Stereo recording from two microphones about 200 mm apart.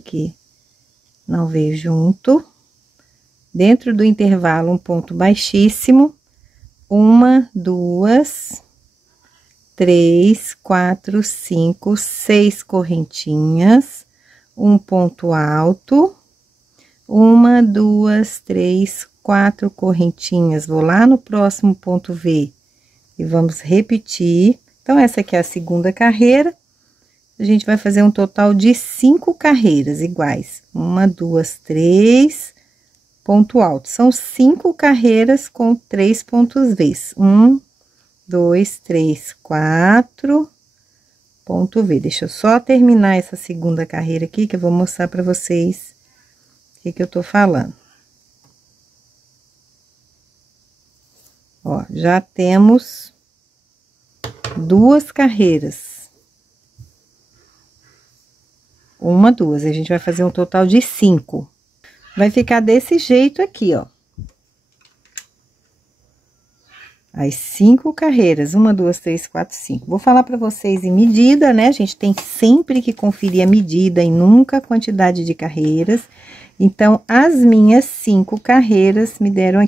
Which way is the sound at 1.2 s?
Centre (ahead or behind).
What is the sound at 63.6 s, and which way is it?
Speech, 20° left (ahead or behind).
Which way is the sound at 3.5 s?
Centre (ahead or behind).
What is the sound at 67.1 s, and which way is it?
Speech, centre (ahead or behind).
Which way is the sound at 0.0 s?
Centre (ahead or behind).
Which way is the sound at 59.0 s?
5° left (ahead or behind).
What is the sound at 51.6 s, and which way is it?
Speech, 5° right (ahead or behind).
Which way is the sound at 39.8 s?
Centre (ahead or behind).